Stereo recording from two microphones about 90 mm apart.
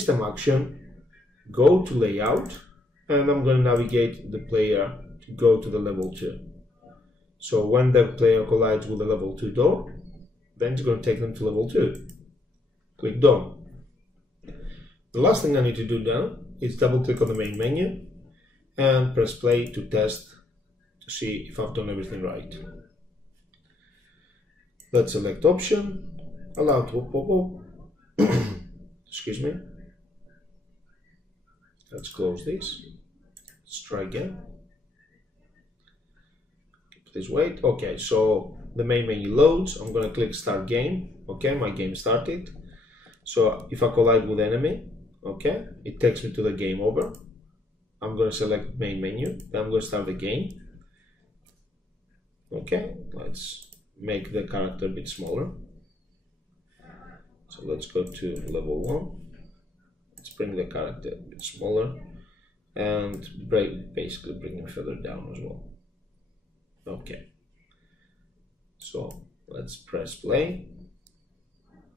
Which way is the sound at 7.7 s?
20° right (ahead or behind).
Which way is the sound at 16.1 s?
15° right (ahead or behind).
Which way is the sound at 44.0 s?
15° right (ahead or behind).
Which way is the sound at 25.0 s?
20° right (ahead or behind).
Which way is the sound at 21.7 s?
15° right (ahead or behind).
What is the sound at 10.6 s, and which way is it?
Speech, 15° right (ahead or behind).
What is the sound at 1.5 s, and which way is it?
Speech, 5° right (ahead or behind).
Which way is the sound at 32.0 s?
10° right (ahead or behind).